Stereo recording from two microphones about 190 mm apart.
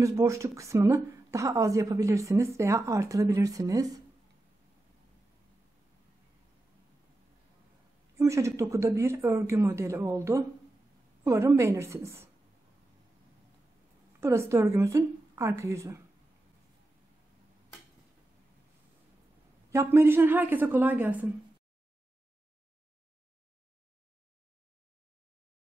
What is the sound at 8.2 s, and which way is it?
A woman's voice, 15° right (ahead or behind).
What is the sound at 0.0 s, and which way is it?
A woman's voice, 15° right (ahead or behind).